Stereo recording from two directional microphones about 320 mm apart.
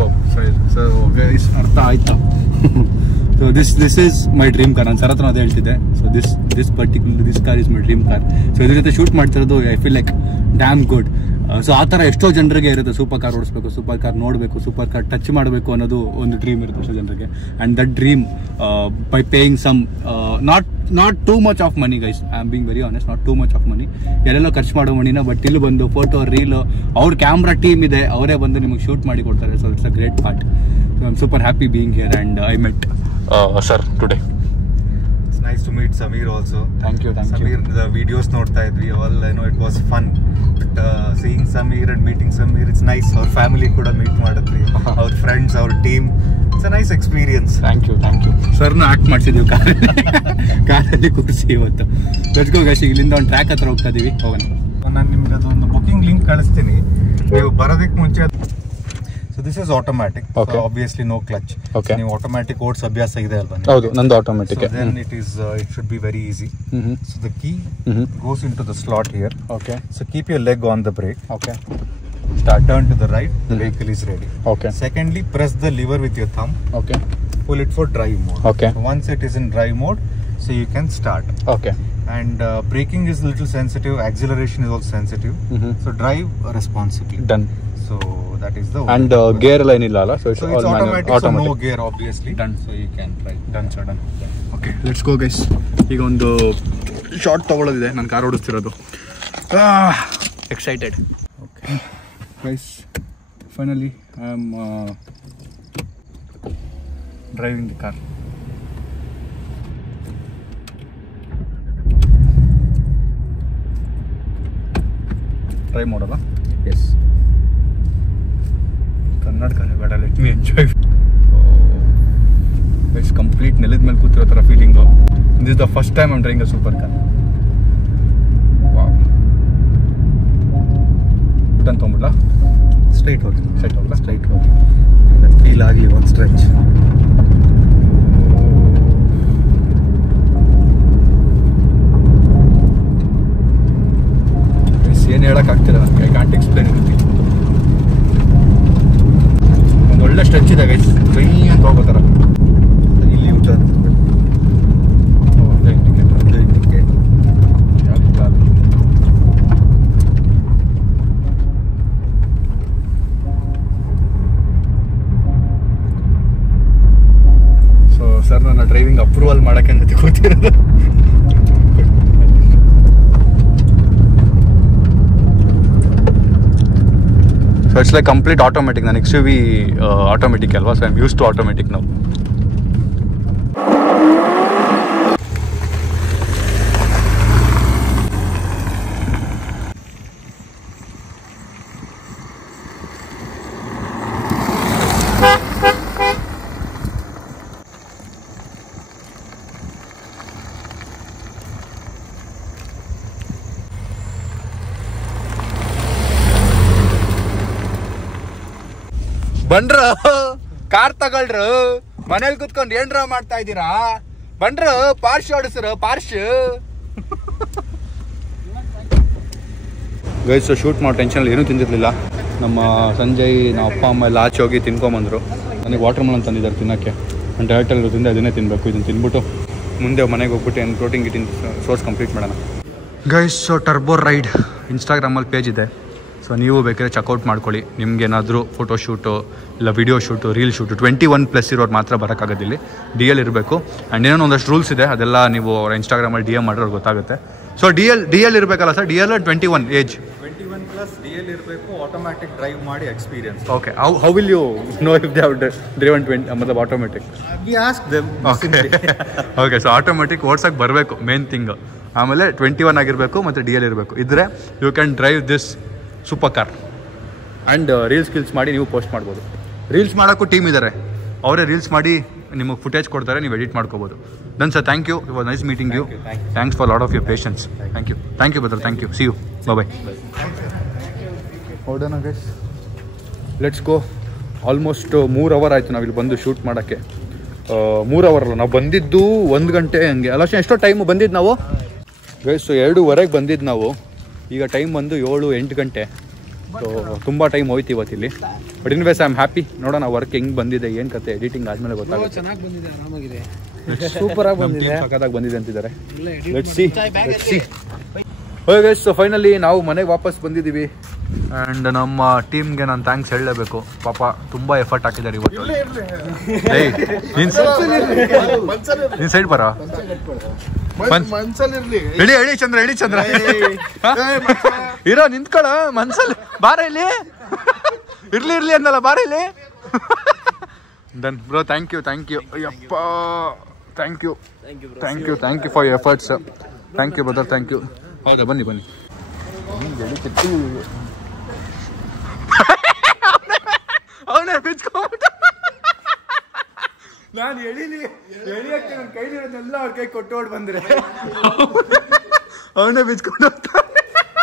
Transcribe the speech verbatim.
So guys, ಅರ್ಥ ಆಯ್ತಾ? So this this is my dream car. ನಾನು ಸರ್ ಹತ್ರ ಅದೇ ಹೇಳ್ತಿದ್ದೆ. So this this particular this car is my dream car. So ಇದ್ರ ಜೊತೆ ಶೂಟ್ ಮಾಡ್ತಿರೋದು I feel like dam good. So ಆ ಥರ ಎಷ್ಟೋ ಜನರಿಗೆ ಇರುತ್ತೆ, ಸೂಪರ್ ಕಾರ್ ಓಡಿಸ್ಬೇಕು, ಸೂಪರ್ ಕಾರ್ ನೋಡಬೇಕು, ಸೂಪರ್ ಕಾರ್ ಟಚ್ ಮಾಡಬೇಕು ಅನ್ನೋದು ಒಂದು ಡ್ರೀಮ್ ಇರುತ್ತೆ ಎಷ್ಟೋ ಜನರಿಗೆ. And that dream by paying some not not too much of money guys, I am being very honest, not too much of money, ಎಲ್ಲೆಲ್ಲೋ ಖರ್ಚು ಮಾಡೋ ಮನಿನ, ಬಟ್ ಇಲ್ಲಿ ಬಂದು ಫೋಟೋ ರೀಲು ಅವ್ರ ಕ್ಯಾಮ್ರಾ ಟೀಮ್ ಇದೆ, ಅವರೇ ಬಂದು ನಿಮಗೆ ಶೂಟ್ ಮಾಡಿ ಕೊಡ್ತಾರೆ. So it's a great part. So I am super happy being here and I met sir today. Nice to meet Samir also. Thank you, thank Samir, you. Samir, the videos ನೋಡ್ತಾ ಇದ್ವಿ all, I know it was fun, but uh, seeing Samir and meeting Samir, it's nice. Our family ಕೂಡ meet ಮಾಡಿದ್ವಿ, our friends, our team, it's a nice experience. Thank you, thank you. Sir ನ act ಮಾಡಿಸಿದ್ವಿ ಕಾರಲ್ಲಿ, ಕಾರಲ್ಲಿ ಕೂರಿಸಿ ಇವತ್ತು. Let's go guys, ಇಲ್ಲಿಂದ ಒಂದು track ಹತ್ರ ಹೋಗ್ತಾ ಇದೀವಿ, ಹೋಗೋಣ. ನಾನು ನಿಮ್ಗೆ ಅದೊಂದು ಬುಕಿಂಗ್ ಲಿಂಕ್ ಕಳಿಸ್ತೀನಿ, ನೀವು ಬರೋದಕ್ಕೆ ಮುಂಚೆ. So this is automatic. Okay. So obviously no clutch. Okay. ನೀವು automatic ಓಡ್ಸ್ ಅಭ್ಯಾಸ ಇದೆ ಅಲ್ವಾ? ಹೌದು, ನಂದು automatic. So then it is uh, it should be very easy. Mm-hmm. So the key mm-hmm. goes into the slot here. Okay. So keep your leg on the brake. Okay. Start, turn to the right. The mm-hmm. vehicle is ready. Okay. Secondly, press the lever with your thumb. Okay. Pull it for drive mode. Okay. So once it is in drive mode, so you can start. Okay. And uh, braking is a little sensitive. Acceleration is also sensitive. Mm-hmm. So drive responsibly. Done. So that is the and uh, gear line illa alla, so it's, so it's all automatic, automatic, so no gear obviously. Done. So you can try. Done sir, done. Okay, let's go guys. ಈಗ ಒಂದು short ತಗೊಳ್ಳೋದಿದೆ, ನಾನು car ಓಡಿಸ್ತಿರೋದು. Excited. Okay guys, finally I am uh, driving the car. Try ಮಾಡೋದಾ? Yes. ಕನ್ನಡಕನೇ ಬೇಡ, let me enjoy. It's complete ನೆಲದ ಮೇಲೆ ಕೂತಿರೋ ಥರ feeling. This is the first time I'm driving a super car. Wow. Ton ತೊಗೊಂಬಿಡ್ಲಾ? Straight ಹೋಗಿ, straight ಹೋಗ್ಲಾ? Straight ಹೋಗಿ feel ಆಗಲಿ ಒಂದು stretch. ಏನು ಹೇಳೋಕ್ಕಾಗ್ತಿಲ್ಲ ನನಗೆ, ಐ ಕಾಂಟ್ ಎಕ್ಸ್ಪ್ಲೇನ್ ಇರುತ್ತೆ. ಒಂದು ಒಳ್ಳೆ ಸ್ಟ್ರೆಚ್ ಇದೆ ಗೈಸ್, ಕೈ ಅಂತ ಹೋಗೋತಾರ. ಇಲ್ಲಿ ಊಟ ಒಳ್ಳೆ ಇಂಡಿಕೇಟರ್, ಒಳ್ಳೆ ಇಂಡಿಕೇಟರ್. ಸೊ ಸರ್, ನನ್ನ ಡ್ರೈವಿಂಗ್ ಅಪ್ರೂವಲ್ ಮಾಡೋಕ್ಕೆ ಅಂತ ಕೂತಿರೋದು. So it's like complete automatic. Then X U V uh, automatic alva, so I'm used to automatic now. ಬಂಡ್ರು car ತಗೊಳ್ರು ಮನೇಲಿ ಕುತ್ಕೊಂಡು ಏನ್ರ ಮಾಡ್ತಾ ಇದ್ದೀರಾ ಬಂಡ್ರು ಪಾರ್ಶ್ ಓಡಿಸ್ರು ಪಾರ್ಶ್ ಗೈಸ್ ಶೂಟ್ ಮಾಡೋ ಟೆನ್ಷನ್ ಏನೂ ತಿಂದಿರ್ಲಿಲ್ಲ ನಮ್ಮ ಸಂಜಯ್ ನಮ್ಮ ಅಪ್ಪ ಅಮ್ಮ ಎಲ್ಲ ಆಚೆ ಹೋಗಿ ತಿನ್ಕೊಂಬಂದ್ರು ನನಗೆ ವಾಟರ್ ಮೆಲನ್ ತಂದಿದ್ದಾರೆ ತಿನ್ನೋಕ್ಕೆ ನಾನು ಡೈರೆಕ್ಟಲ್ಲಿ ಇರೋದ್ರಿಂದ ಅದನ್ನೇ ತಿನ್ನಬೇಕು ಇದನ್ನು ತಿನ್ಬಿಟ್ಟು ಮುಂದೆ ಮನೆಗೆ ಹೋಗ್ಬಿಟ್ಟು ಏನು ಪ್ರೋಟೀನ್ ಗಿಟಿನ್ ಸೋರ್ಸ್ ಕಂಪ್ಲೀಟ್ ಮಾಡೋಣ ಗೈಸ್ ಸೊ ಟರ್ಬೋ ರೈಡ್ ಇನ್ಸ್ಟಾಗ್ರಾಮಲ್ಲಿ ಪೇಜ್ ಇದೆ ಸೊ ನೀವು ಬೇಕಾದ್ರೆ ಚೆಕ್ಔಟ್ ಮಾಡ್ಕೊಳ್ಳಿ ನಿಮ್ಗೇನಾದರೂ ಫೋಟೋಶೂಟು ಇಲ್ಲ video shoot reel shoot twenty one plus ಇರೋರು ಮಾತ್ರ ಬರೋಕ್ಕಾಗೋದಿಲ್ಲ ಡಿ ಎಲ್ ಇರಬೇಕು ಆ್ಯಂಡ್ ಏನೋ ಒಂದಷ್ಟು ರೂಲ್ಸ್ ಇದೆ ಅದೆಲ್ಲ ನೀವು ಅವರ ಇನ್ಸ್ಟಾಗ್ರಾಮಲ್ಲಿ ಡಿ ಎಮ್ ಮಾಡಿರೋರು ಗೊತ್ತಾಗುತ್ತೆ so D L D L ಇರಬೇಕಲ್ಲ sir D L twenty one age twenty one plus D L ಇರಬೇಕು ಆಟೋಮ್ಯಾಟಿಕ್ ಡ್ರೈವ್ ಮಾಡಿ experience okay how how will you know if they have driven twenty ಮਤਲਬ automatic V ask them okay okay so automatic ಓಡ್ಸಕ್ಕೆ ಬರಬೇಕು main thing ಆಮೇಲೆ twenty one ಆಗಿರಬೇಕು ಮತ್ತು D L ಇರಬೇಕು ಇದ್ದರೆ you can drive this super car and reels skills ಮಾಡಿ ನೀವು post ಮಾಡ್ಬೋದು reels ಮಾಡೋಕ್ಕೂ ಟೀಮ್ ಇದ್ದಾರೆ ಅವರೇ ರೀಲ್ಸ್ ಮಾಡಿ ನಿಮಗೆ ಫುಟೇಜ್ ಕೊಡ್ತಾರೆ ನೀವು ಎಡಿಟ್ ಮಾಡ್ಕೋಬೋದು Dhan sir thank you it was nice meeting you thanks for lot of your patience thank you thank you brother thank U C you bye ಹೌದಾ ಗೈಸ್ ಲೆಟ್ಸ್ ಗೋ ಆಲ್ಮೋಸ್ಟ್ ಮೂರು hour ಆಯಿತು ನಾವಿಲ್ಲಿ ಬಂದು shoot ಮಾಡೋಕ್ಕೆ ಮೂರು hour ಅಲ್ಲ ನಾವು ಬಂದಿದ್ದು ಒಂದು ಗಂಟೆ ಹಂಗೆ ಅಲ್ಲ ಎಷ್ಟೋ ಟೈಮು ಬಂದಿದ್ದು ನಾವು ಗೈಸ್ ಎರಡೂವರೆಗೆ ಬಂದಿದ್ದು ನಾವು ಈಗ ಟೈಮ್ ಬಂದು ಏಳು ಎಂಟು ಗಂಟೆ ಸೊ ತುಂಬ ಟೈಮ್ ಹೋಯ್ತು ಇವತ್ತಿಲ್ಲಿ but in ways I am happy ನೋಡೋಣ ವರ್ಕ್ ಹೆಂಗೆ ಬಂದಿದೆ ಏನು ಕತೆ ಎಡಿಟಿಂಗ್ ಆದಮೇಲೆ ಗೊತ್ತಾಗುತ್ತೆ ಚೆನ್ನಾಗಿ ಬಂದಿದೆ ಆರಾಮಾಗಿದೆ ಸೂಪರಾಗಿ ಬಂದಿದೆ ಸಖತ್ತಾಗಿ ಬಂದಿದೆ ಅಂತಿದ್ದಾರೆ let's see let's see okay guys so finally ನಾವು ಮನೆಗೆ ವಾಪಸ್ ಬಂದಿದ್ದೀವಿ ಆ್ಯಂಡ್ ನಮ್ಮ ಟೀಮ್ಗೆ ನಾನು ಥ್ಯಾಂಕ್ಸ್ ಹೇಳಲೇಬೇಕು ಪಾಪ ತುಂಬ ಎಫರ್ಟ್ ಹಾಕಿದ್ದಾರೆ ಇವತ್ತು ಏಯ್ ನೀನು ಸೈಡ್ ಬರ ಹೇಳಿ ಹೇಳಿ ಚಂದ್ರ ಹೇಳಿ ಚಂದ್ರ ಇರೋ ನಿಂತ್ಕೊಳ ಮನ್ಸಲ್ಲಿ ಬಾರ ಇಲ್ಲಿ ಇರ್ಲಿ ಇರ್ಲಿ ಅಂದಲ್ಲ ಬಾರ ಇಲ್ಲಿ done bro thank you thank you Ayyappa thank you thank you thank you for your efforts thank you brother thank you ಹೌದಾ ಬನ್ನಿ ಬನ್ನಿ ಅವನೇ ಬಿಚ್ಕೊಂಬಿಟ್ಟ ನಾನು ಎಳಿಲಿ ಎಳಿಯಕ್ಕೆ ನನ್ನ ಕೈಲಿರೋದೆಲ್ಲ ಅವ್ರ ಕೈ ಕೊಟ್ಟೋಡ್ ಬಂದ್ರೆ ಅವನೇ ಬಿಚ್ಕೊಂಡು ಹೋಗ್ತಾನೆ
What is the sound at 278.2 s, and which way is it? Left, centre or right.
A man's voice, centre.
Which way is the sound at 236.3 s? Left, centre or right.
Centre.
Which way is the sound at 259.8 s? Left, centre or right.
Centre.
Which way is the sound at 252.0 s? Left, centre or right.
Centre.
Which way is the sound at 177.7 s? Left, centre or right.
Centre.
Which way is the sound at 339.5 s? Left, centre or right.
Centre.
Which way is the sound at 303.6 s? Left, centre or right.
Centre.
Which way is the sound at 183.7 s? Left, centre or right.
Centre.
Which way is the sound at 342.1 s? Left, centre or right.
Centre.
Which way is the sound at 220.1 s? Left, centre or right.
Centre.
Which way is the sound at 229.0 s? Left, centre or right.
Right.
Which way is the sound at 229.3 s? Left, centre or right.
Centre.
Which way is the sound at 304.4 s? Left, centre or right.
Right.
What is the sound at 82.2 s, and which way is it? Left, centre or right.
Speech, centre.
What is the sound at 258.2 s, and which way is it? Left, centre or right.
A man's voice, centre.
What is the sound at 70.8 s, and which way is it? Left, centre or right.
Speech, centre.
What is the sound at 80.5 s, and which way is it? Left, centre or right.
Speech, centre.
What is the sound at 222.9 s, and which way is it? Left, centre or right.
Speech, centre.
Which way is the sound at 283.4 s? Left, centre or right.
Centre.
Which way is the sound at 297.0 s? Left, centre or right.
Centre.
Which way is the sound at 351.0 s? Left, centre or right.
Centre.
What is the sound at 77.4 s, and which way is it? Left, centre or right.
Speech, centre.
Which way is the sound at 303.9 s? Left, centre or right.
Centre.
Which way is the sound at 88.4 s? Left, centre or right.
Centre.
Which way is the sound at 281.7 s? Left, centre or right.
Centre.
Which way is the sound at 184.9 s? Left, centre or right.
Centre.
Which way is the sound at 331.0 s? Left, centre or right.
Centre.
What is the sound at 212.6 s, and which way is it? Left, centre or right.
Speech, centre.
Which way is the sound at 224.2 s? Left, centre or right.
Centre.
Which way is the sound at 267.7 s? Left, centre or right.
Centre.